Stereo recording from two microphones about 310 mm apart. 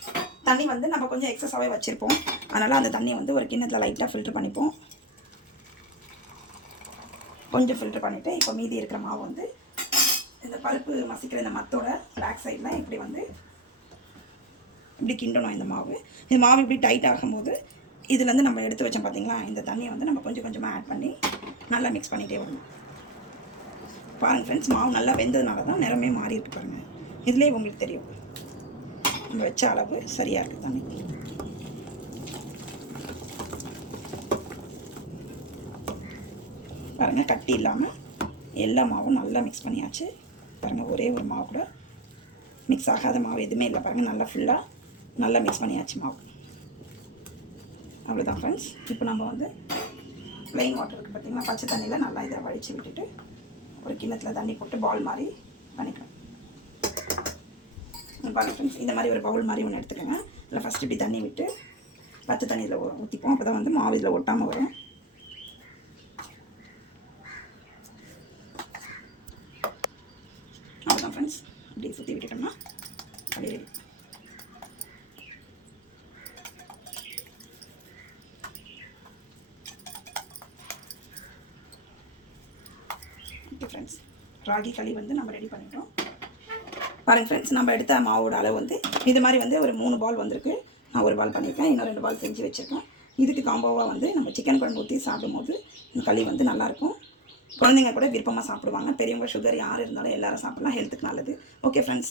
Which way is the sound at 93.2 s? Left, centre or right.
Centre.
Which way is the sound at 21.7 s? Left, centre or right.
Left.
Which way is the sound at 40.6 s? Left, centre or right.
Left.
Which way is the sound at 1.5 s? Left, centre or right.
Centre.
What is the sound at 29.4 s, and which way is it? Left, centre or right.
Speech, left.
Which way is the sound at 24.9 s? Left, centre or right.
Left.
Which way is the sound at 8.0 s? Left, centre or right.
Centre.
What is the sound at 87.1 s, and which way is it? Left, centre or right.
Speech, centre.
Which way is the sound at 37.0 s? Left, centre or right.
Left.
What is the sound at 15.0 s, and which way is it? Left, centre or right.
A woman's voice, left.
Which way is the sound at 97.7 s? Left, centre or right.
Centre.